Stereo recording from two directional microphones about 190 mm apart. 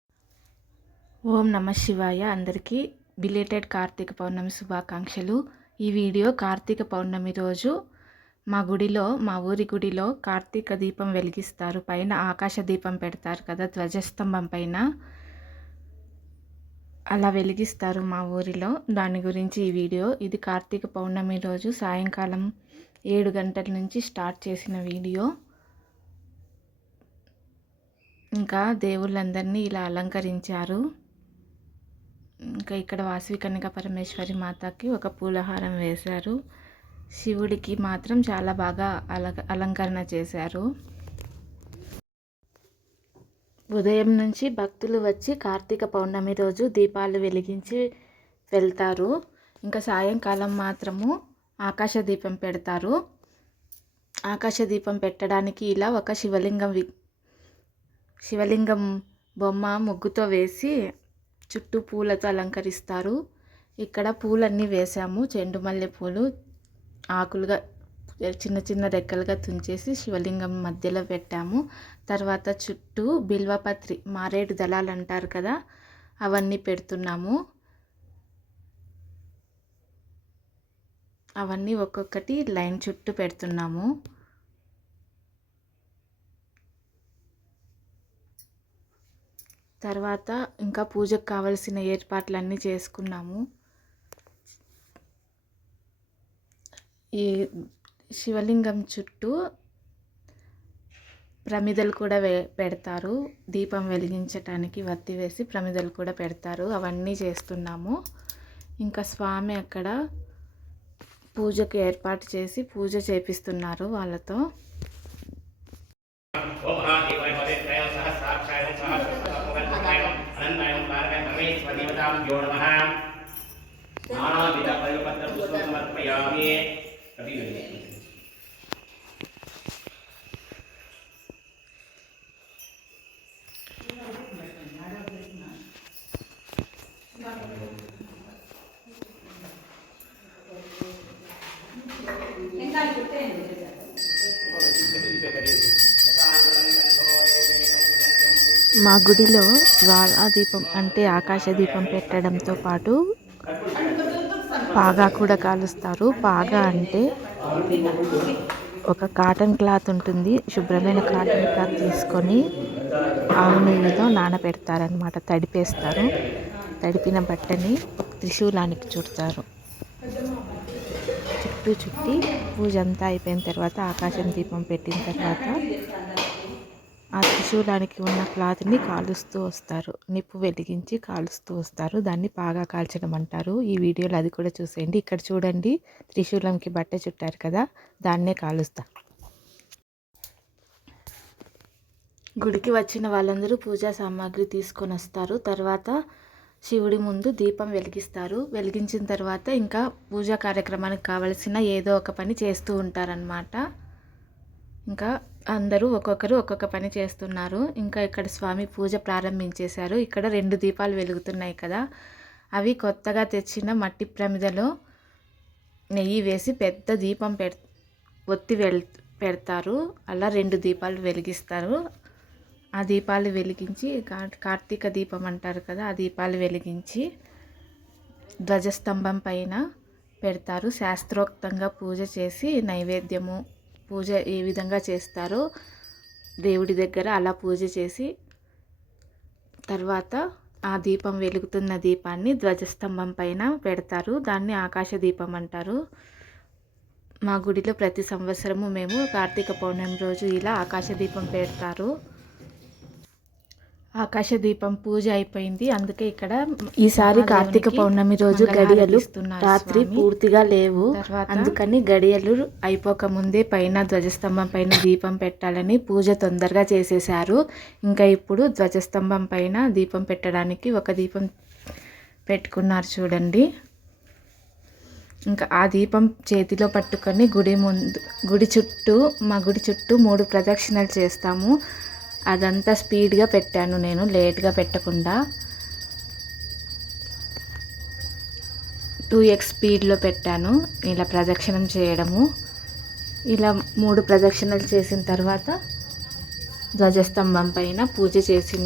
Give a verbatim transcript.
ఓం నమ శివాయ. అందరికీ బిలేటెడ్ కార్తీక పౌర్ణమి శుభాకాంక్షలు. ఈ వీడియో కార్తీక పౌర్ణమి రోజు మా గుడిలో మా ఊరి గుడిలో కార్తీక దీపం వెలిగిస్తారు. పైన ఆకాశ దీపం పెడతారు కదా, ధ్వజస్తంభం పైన అలా వెలిగిస్తారు మా ఊరిలో. దాని గురించి ఈ వీడియో. ఇది కార్తీక పౌర్ణమి రోజు సాయంకాలం ఏడు గంటల నుంచి స్టార్ట్ చేసిన వీడియో. ఇంకా దేవుళ్ళందరినీ ఇలా అలంకరించారు. ఇంకా ఇక్కడ వాసవి కన్యక పరమేశ్వరి మాతకి ఒక పూలహారం వేశారు. శివుడికి మాత్రం చాలా బాగా అల అలంకరణ చేశారు. ఉదయం నుంచి భక్తులు వచ్చి కార్తీక పౌర్ణమి రోజు దీపాలు వెలిగించి వెళ్తారు. ఇంకా సాయంకాలం మాత్రము ఆకాశ దీపం పెడతారు. ఆకాశ దీపం పెట్టడానికి ఇలా ఒక శివలింగం శివలింగం బొమ్మ ముగ్గుతో వేసి చుట్టూ పూలతో అలంకరిస్తారు. ఇక్కడ పూలన్నీ వేసాము. చెండు మల్లె పూలు ఆకులుగా చిన్న చిన్న రెక్కలుగా తుంచేసి శివలింగం మధ్యలో పెట్టాము. తర్వాత చుట్టూ బిల్వపత్రి, మారేడు దళాలు అంటారు కదా, అవన్నీ పెడుతున్నాము. అవన్నీ ఒక్కొక్కటి లైన్ చుట్టూ పెడుతున్నాము. తర్వాత ఇంకా పూజకు కావలసిన ఏర్పాట్లన్నీ చేసుకున్నాము. ఈ శివలింగం చుట్టూ ప్రమిదలు కూడా వే పెడతారు దీపం వెలిగించటానికి వత్తి వేసి ప్రమిదలు కూడా పెడతారు. అవన్నీ చేస్తున్నాము. ఇంకా స్వామి అక్కడ పూజకు ఏర్పాటు చేసి పూజ చేపిస్తున్నారు వాళ్ళతో. మా గుడిలో జ్వాలా దీపం అంటే ఆకాశ దీపం పెట్టడంతో పాటు పాగా కూడా కాలుస్తారు. పాగా అంటే ఒక కాటన్ క్లాత్ ఉంటుంది, శుభ్రమైన కాటన్ క్లాత్ తీసుకొని ఆవు నెయ్యితో నానబెడతారనమాట. తడిపేస్తారు. తడిపిన బట్టని త్రిశూలానికి చుడతారు. చుట్టూ చుట్టి పూజ అంతా అయిపోయిన తర్వాత ఆకాశం దీపం పెట్టిన తర్వాత ఆ త్రిశూలానికి ఉన్న క్లాత్ని కాలుస్తూ వస్తారు. నిప్పు వెలిగించి కాలుస్తూ వస్తారు. దాన్ని పాగా కాల్చడం అంటారు. ఈ వీడియోలో అది కూడా చూసేయండి. ఇక్కడ చూడండి, త్రిశూలంకి బట్ట చుట్టారు కదా, దాన్నే కాలుస్తా. గుడికి వచ్చిన వాళ్ళందరూ పూజా సామాగ్రి తీసుకొని వస్తారు. తర్వాత శివుడి ముందు దీపం వెలిగిస్తారు. వెలిగించిన తర్వాత ఇంకా పూజా కార్యక్రమానికి కావలసిన ఏదో ఒక పని చేస్తూ ఉంటారనమాట. ఇంకా అందరూ ఒక్కొక్కరు ఒక్కొక్క పని చేస్తున్నారు. ఇంకా ఇక్కడ స్వామి పూజ ప్రారంభించేశారు. ఇక్కడ రెండు దీపాలు వెలుగుతున్నాయి కదా, అవి కొత్తగా తెచ్చిన మట్టి ప్రమిదలో నెయ్యి వేసి పెద్ద దీపం పె ఒత్తి వెళ్ పెడతారు. అలా రెండు దీపాలు వెలిగిస్తారు. ఆ దీపాలు వెలిగించి కార్తీక దీపం అంటారు కదా, ఆ దీపాలు వెలిగించి ధ్వజస్తంభం పైన పెడతారు. శాస్త్రోక్తంగా పూజ చేసి నైవేద్యము పూజ ఏ విధంగా చేస్తారో దేవుడి దగ్గర అలా పూజ చేసి తర్వాత ఆ దీపం వెలుగుతున్న దీపాన్ని ధ్వజస్తంభం పైన పెడతారు. దాన్ని ఆకాశ దీపం అంటారు. మా గుడిలో ప్రతి సంవత్సరము మేము కార్తీక పౌర్ణమి రోజు ఇలా ఆకాశ దీపం పెడతారు. ఆకాశ దీపం పూజ అయిపోయింది. అందుకే ఇక్కడ ఈసారి కార్తీక పౌర్ణమి రోజు గడియలు రాత్రి పూర్తిగా లేవు. అందుకని గడియలు అయిపోక ముందే పైన ధ్వజస్తంభం పైన దీపం పెట్టాలని పూజ తొందరగా చేసేసారు. ఇంకా ఇప్పుడు ధ్వజస్తంభం పైన దీపం పెట్టడానికి ఒక దీపం పెట్టుకున్నారు చూడండి. ఇంకా ఆ దీపం చేతిలో పట్టుకొని గుడి ముందు గుడి చుట్టూ మా గుడి చుట్టూ మూడు ప్రదక్షిణలు చేస్తాము. అదంతా స్పీడ్గా పెట్టాను నేను, లేట్గా పెట్టకుండా టూ ఎక్స్ స్పీడ్లో పెట్టాను ఇలా ప్రదక్షిణం చేయడము. ఇలా మూడు ప్రదక్షిణలు చేసిన తర్వాత ధ్వజస్తంభం పైన పూజ చేసిన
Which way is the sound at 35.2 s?
20° right (ahead or behind).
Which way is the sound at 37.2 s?
10° right (ahead or behind).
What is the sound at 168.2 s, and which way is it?
Speech, 10° left (ahead or behind).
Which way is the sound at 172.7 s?
5° left (ahead or behind).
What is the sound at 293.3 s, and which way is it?
Speech, 10° right (ahead or behind).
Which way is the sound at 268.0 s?
15° right (ahead or behind).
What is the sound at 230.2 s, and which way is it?
A woman's voice, 5° left (ahead or behind).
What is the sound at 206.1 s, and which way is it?
Speech, 10° left (ahead or behind).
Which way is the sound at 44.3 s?
5° left (ahead or behind).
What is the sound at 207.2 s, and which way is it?
A woman's voice, 5° right (ahead or behind).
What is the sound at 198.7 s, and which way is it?
Speech, 15° left (ahead or behind).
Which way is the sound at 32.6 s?
5° right (ahead or behind).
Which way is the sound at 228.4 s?
Centre (ahead or behind).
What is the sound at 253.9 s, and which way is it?
A woman's voice, 10° right (ahead or behind).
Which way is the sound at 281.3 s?
5° right (ahead or behind).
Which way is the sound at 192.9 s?
5° right (ahead or behind).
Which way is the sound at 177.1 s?
Centre (ahead or behind).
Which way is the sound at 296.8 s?
10° left (ahead or behind).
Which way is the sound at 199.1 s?
5° left (ahead or behind).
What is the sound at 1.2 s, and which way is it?
Speech, 15° right (ahead or behind).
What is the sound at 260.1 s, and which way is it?
A woman's voice, 30° right (ahead or behind).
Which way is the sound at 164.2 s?
5° left (ahead or behind).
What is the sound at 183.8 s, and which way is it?
Speech, 5° left (ahead or behind).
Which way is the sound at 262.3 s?
Centre (ahead or behind).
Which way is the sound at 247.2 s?
5° right (ahead or behind).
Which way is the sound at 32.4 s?
10° left (ahead or behind).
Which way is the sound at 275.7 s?
5° left (ahead or behind).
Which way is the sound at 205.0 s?
Centre (ahead or behind).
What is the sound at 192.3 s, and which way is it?
Speech, 20° right (ahead or behind).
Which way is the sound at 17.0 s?
15° right (ahead or behind).